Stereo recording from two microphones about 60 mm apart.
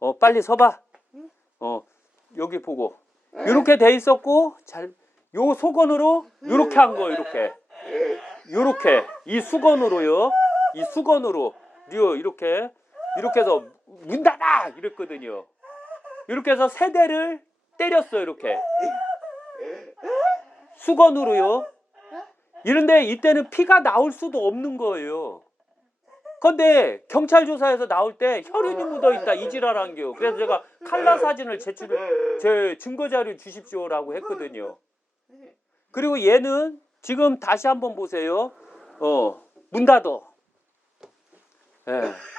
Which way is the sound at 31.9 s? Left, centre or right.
Centre.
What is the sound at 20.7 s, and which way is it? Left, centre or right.
A woman's voice, left.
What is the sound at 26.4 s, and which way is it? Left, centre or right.
Speech, left.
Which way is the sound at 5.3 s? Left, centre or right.
Left.